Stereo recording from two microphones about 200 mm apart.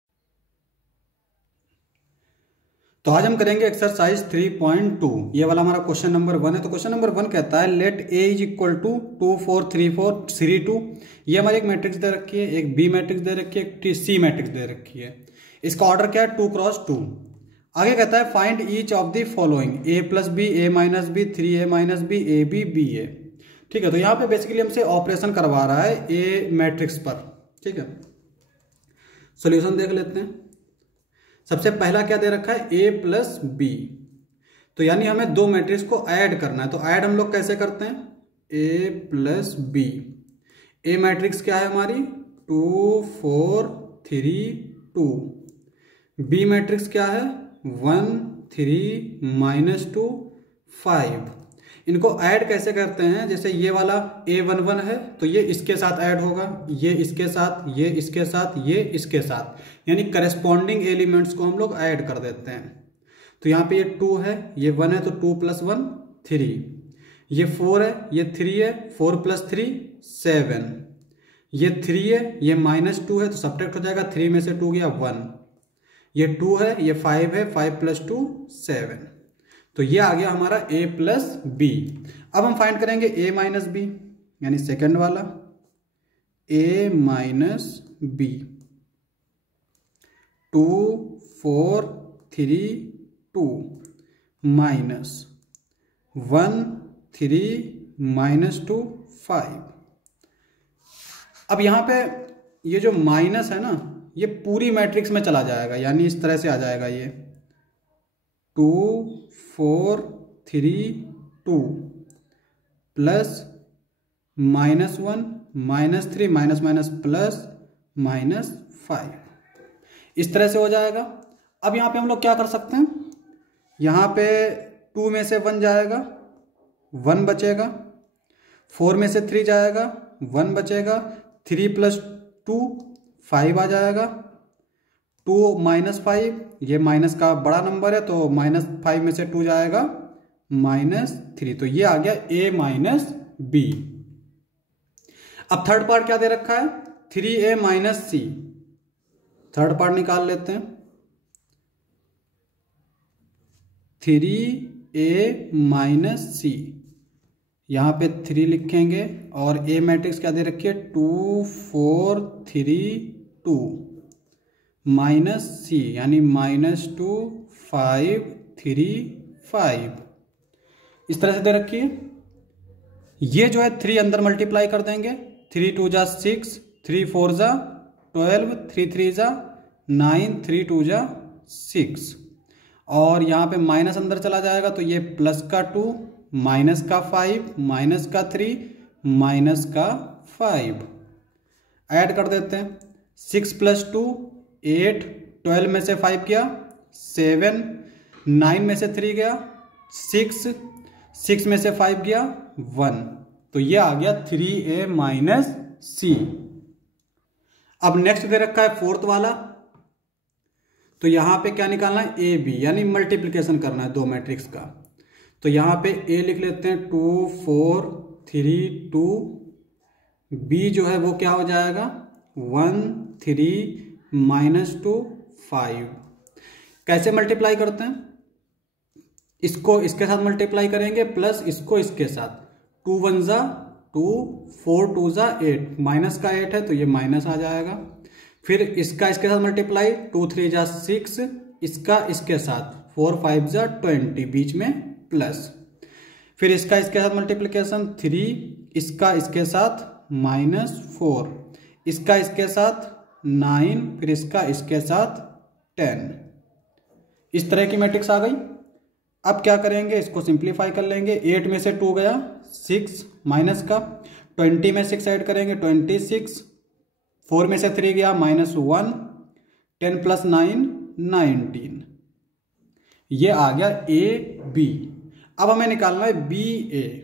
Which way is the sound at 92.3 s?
55° right (ahead or behind).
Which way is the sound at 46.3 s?
60° right (ahead or behind).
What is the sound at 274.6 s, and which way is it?
Speech, 25° right (ahead or behind).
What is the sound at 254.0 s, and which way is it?
Speech, 45° right (ahead or behind).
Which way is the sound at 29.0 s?
60° right (ahead or behind).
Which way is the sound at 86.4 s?
55° right (ahead or behind).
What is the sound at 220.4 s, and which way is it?
A man's voice, 50° right (ahead or behind).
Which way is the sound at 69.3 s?
60° right (ahead or behind).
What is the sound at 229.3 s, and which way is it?
A man's voice, 50° right (ahead or behind).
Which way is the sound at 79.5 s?
60° right (ahead or behind).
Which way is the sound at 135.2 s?
50° right (ahead or behind).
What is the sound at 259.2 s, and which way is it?
A man's voice, 40° right (ahead or behind).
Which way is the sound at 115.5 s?
55° right (ahead or behind).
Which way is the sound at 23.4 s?
40° right (ahead or behind).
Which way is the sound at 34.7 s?
60° right (ahead or behind).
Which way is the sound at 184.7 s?
45° right (ahead or behind).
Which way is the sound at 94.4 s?
55° right (ahead or behind).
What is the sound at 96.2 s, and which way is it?
A man's voice, 55° right (ahead or behind).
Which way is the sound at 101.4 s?
45° right (ahead or behind).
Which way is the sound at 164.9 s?
45° right (ahead or behind).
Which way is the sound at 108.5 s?
55° right (ahead or behind).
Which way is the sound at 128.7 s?
55° right (ahead or behind).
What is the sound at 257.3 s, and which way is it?
Speech, 35° right (ahead or behind).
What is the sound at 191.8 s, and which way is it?
A man's voice, 45° right (ahead or behind).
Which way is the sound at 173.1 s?
45° right (ahead or behind).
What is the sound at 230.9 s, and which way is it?
Speech, 45° right (ahead or behind).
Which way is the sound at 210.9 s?
50° right (ahead or behind).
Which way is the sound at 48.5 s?
60° right (ahead or behind).